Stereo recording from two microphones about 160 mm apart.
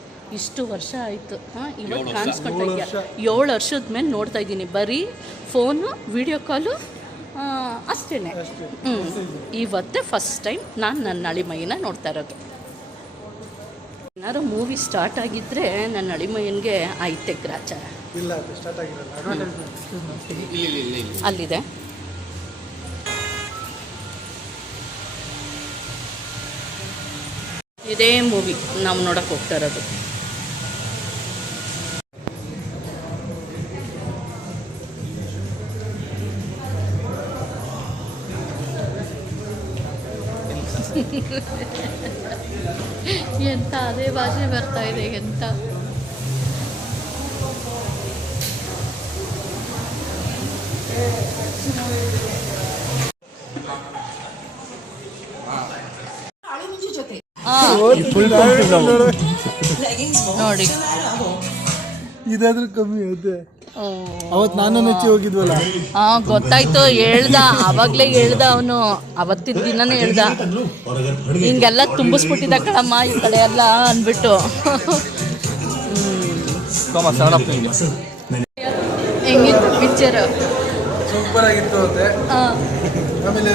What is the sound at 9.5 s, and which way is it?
A woman's voice, centre (ahead or behind).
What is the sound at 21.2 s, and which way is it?
A woman's voice, 5° right (ahead or behind).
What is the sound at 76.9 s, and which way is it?
Speech, 15° right (ahead or behind).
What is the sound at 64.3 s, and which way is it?
A man's voice, 30° right (ahead or behind).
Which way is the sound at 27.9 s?
5° left (ahead or behind).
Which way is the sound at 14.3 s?
15° right (ahead or behind).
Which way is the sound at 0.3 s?
10° left (ahead or behind).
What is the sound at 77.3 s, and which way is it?
A man's voice, 25° right (ahead or behind).